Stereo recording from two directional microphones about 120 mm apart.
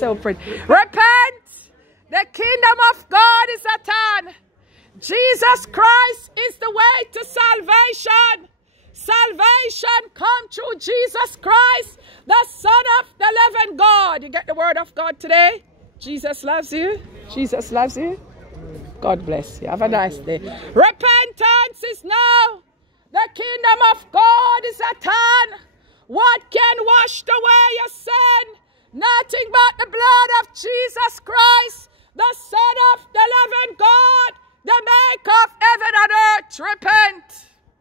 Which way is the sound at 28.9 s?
40° right (ahead or behind).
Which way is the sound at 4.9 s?
20° right (ahead or behind).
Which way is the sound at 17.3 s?
30° right (ahead or behind).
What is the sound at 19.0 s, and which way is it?
Speech, 35° right (ahead or behind).